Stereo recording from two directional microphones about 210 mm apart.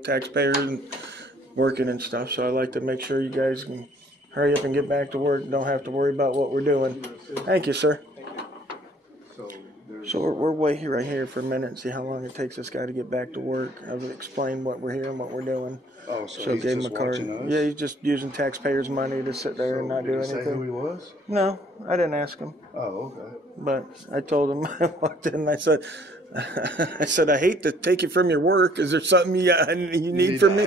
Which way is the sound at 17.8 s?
40° right (ahead or behind).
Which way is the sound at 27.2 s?
40° right (ahead or behind).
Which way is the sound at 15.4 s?
40° right (ahead or behind).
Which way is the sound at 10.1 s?
30° right (ahead or behind).